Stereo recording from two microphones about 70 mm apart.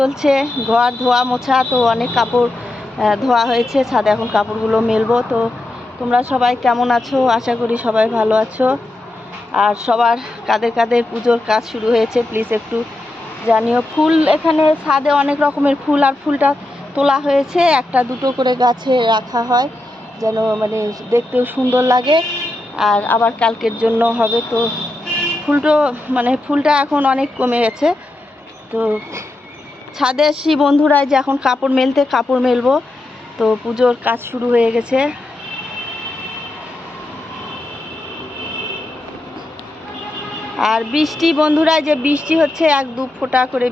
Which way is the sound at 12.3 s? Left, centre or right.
Right.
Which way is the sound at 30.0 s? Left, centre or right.
Centre.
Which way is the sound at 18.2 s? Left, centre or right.
Right.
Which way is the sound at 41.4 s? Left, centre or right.
Centre.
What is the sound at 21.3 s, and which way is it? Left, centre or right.
Speech, right.